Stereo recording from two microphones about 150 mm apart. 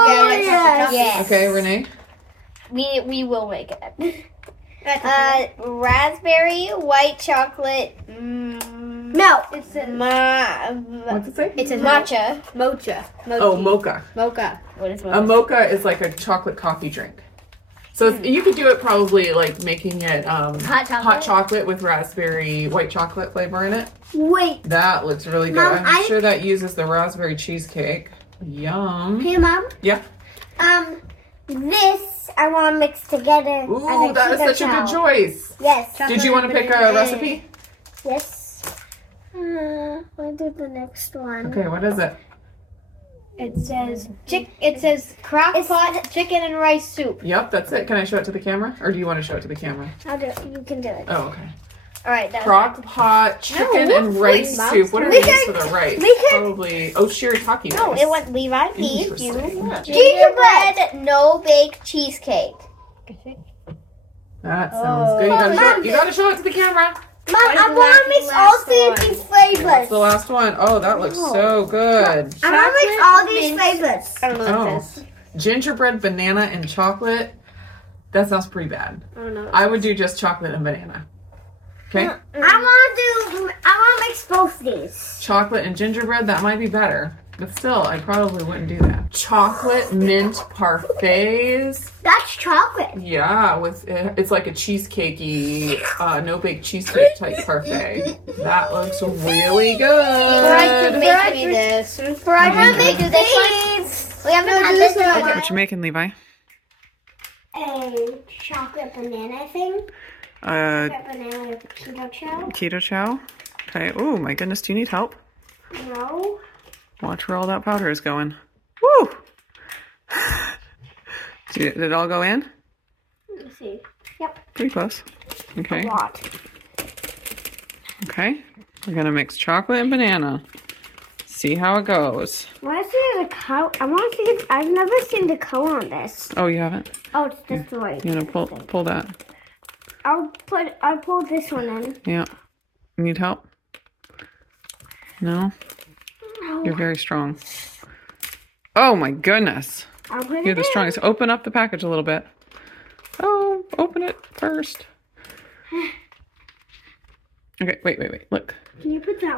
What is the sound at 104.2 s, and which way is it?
A woman's voice, centre (ahead or behind).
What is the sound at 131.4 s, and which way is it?
Speech, 30° left (ahead or behind).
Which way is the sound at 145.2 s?
15° left (ahead or behind).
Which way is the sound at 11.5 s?
10° right (ahead or behind).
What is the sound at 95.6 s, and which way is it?
Speech, 10° left (ahead or behind).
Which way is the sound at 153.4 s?
15° left (ahead or behind).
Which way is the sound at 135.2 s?
20° right (ahead or behind).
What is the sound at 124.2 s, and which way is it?
Speech, 20° left (ahead or behind).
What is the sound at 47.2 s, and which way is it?
Speech, 25° right (ahead or behind).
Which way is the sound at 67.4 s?
20° left (ahead or behind).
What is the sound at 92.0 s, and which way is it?
Speech, 10° left (ahead or behind).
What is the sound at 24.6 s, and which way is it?
A woman's voice, 30° right (ahead or behind).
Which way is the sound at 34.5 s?
25° right (ahead or behind).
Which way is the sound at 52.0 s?
Centre (ahead or behind).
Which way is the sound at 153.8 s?
25° left (ahead or behind).